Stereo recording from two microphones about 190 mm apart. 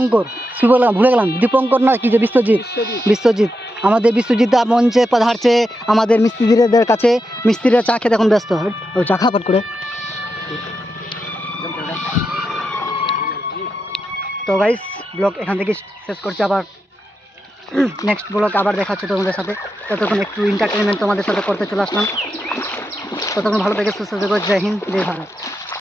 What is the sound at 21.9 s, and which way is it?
Speech, 15° left (ahead or behind).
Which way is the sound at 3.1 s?
5° right (ahead or behind).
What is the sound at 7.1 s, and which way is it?
Speech, centre (ahead or behind).